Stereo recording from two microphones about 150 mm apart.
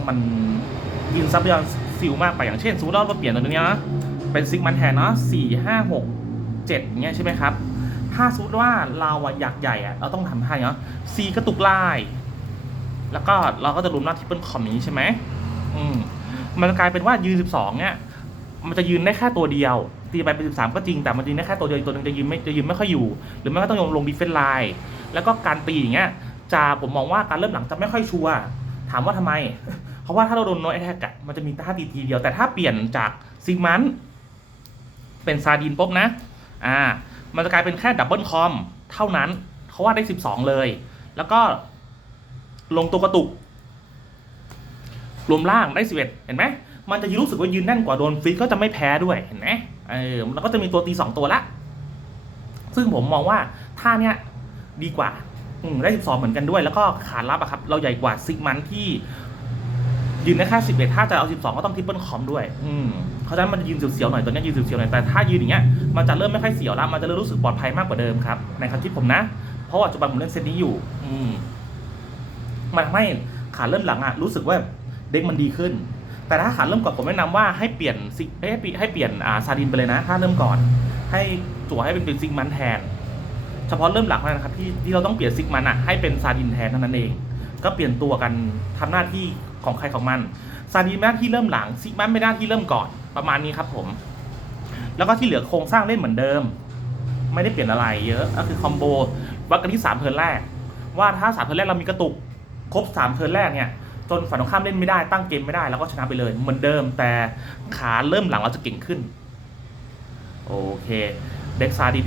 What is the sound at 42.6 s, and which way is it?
Speech, centre (ahead or behind).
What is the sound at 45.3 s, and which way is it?
Speech, 5° right (ahead or behind).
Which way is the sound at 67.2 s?
10° right (ahead or behind).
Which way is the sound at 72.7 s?
20° right (ahead or behind).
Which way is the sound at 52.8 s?
15° right (ahead or behind).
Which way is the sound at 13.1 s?
5° right (ahead or behind).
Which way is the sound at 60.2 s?
10° right (ahead or behind).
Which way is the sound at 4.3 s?
10° right (ahead or behind).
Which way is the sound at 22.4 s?
10° right (ahead or behind).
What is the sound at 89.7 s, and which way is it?
Speech, 10° right (ahead or behind).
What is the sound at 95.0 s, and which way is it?
Speech, centre (ahead or behind).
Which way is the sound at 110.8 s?
10° right (ahead or behind).